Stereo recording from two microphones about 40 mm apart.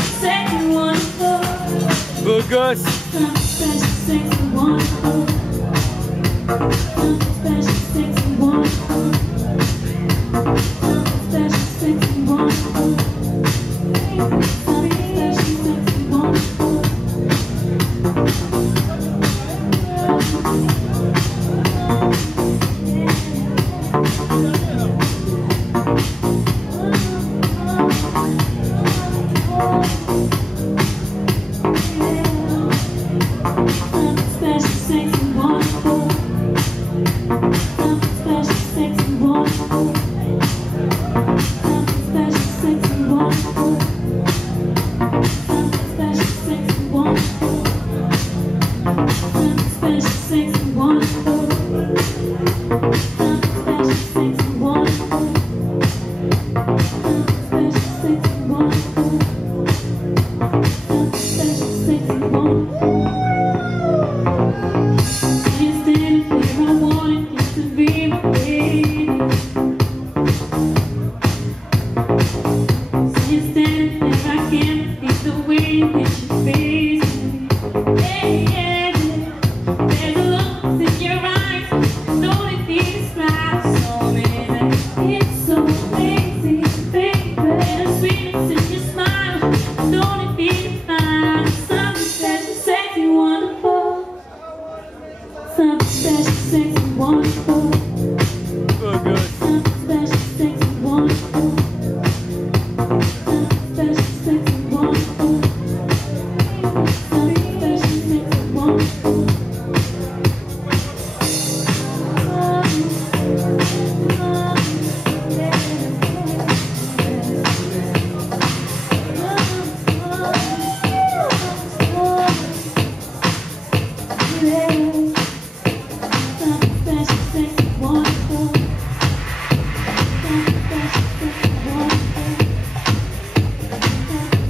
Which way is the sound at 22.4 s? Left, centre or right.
Centre.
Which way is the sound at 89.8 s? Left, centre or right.
Centre.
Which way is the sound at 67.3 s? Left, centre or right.
Centre.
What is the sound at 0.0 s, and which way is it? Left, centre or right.
Music, centre.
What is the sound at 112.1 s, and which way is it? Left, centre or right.
Music, centre.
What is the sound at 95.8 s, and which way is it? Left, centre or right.
Music, centre.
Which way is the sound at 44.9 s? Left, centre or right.
Centre.